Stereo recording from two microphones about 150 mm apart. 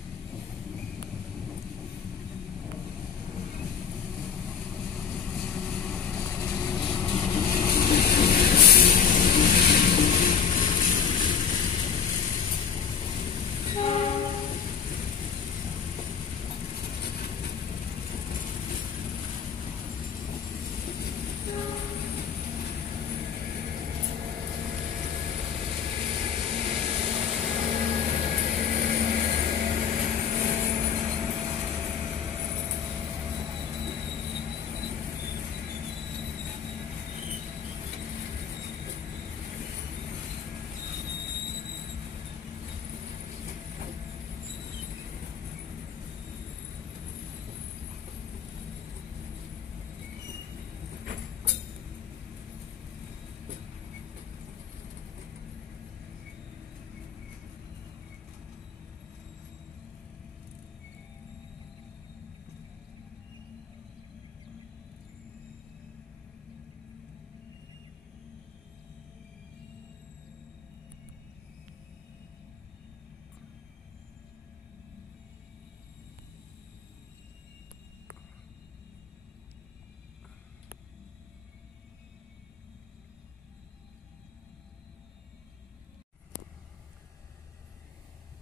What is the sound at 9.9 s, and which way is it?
Vehicle, 55° left (ahead or behind).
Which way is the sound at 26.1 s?
40° right (ahead or behind).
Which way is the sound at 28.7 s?
65° right (ahead or behind).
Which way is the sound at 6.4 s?
5° left (ahead or behind).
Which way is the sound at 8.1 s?
85° left.